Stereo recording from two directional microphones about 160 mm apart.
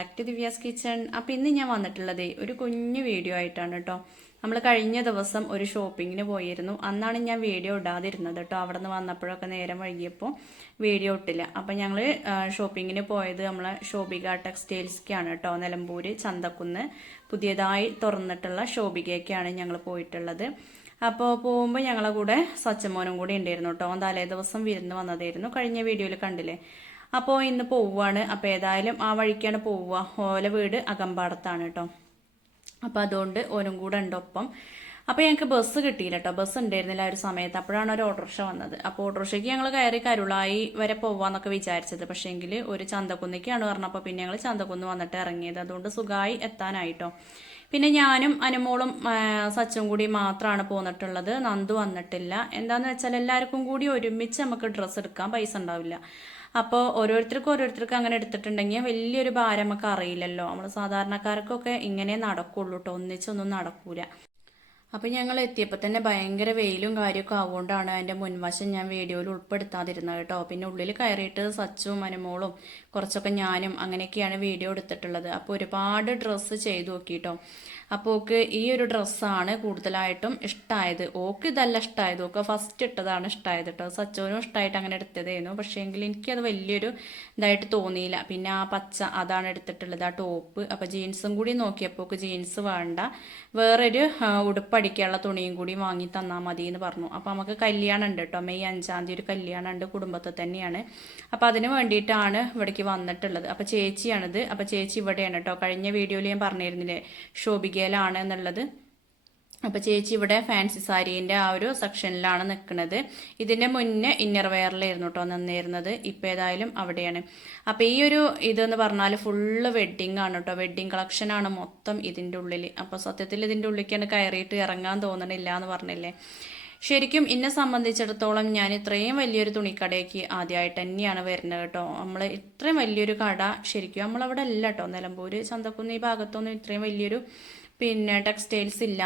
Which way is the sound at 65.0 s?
15° right (ahead or behind).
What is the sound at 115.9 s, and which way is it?
A woman's voice, 10° right (ahead or behind).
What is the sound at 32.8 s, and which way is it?
A woman's voice, 10° right (ahead or behind).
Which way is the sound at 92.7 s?
10° right (ahead or behind).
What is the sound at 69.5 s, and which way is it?
A woman's voice, 15° right (ahead or behind).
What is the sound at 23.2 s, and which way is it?
Speech, 10° right (ahead or behind).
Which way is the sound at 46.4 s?
5° right (ahead or behind).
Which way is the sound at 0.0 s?
5° right (ahead or behind).